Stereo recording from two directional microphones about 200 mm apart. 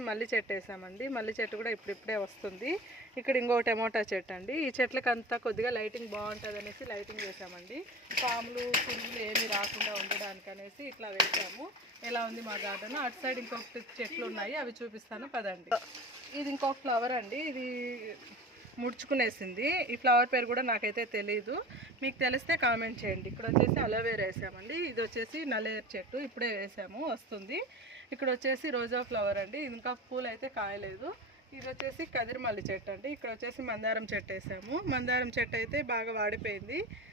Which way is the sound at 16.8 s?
25° right (ahead or behind).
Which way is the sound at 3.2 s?
10° right (ahead or behind).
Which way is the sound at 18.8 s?
50° right (ahead or behind).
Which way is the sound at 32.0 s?
70° right (ahead or behind).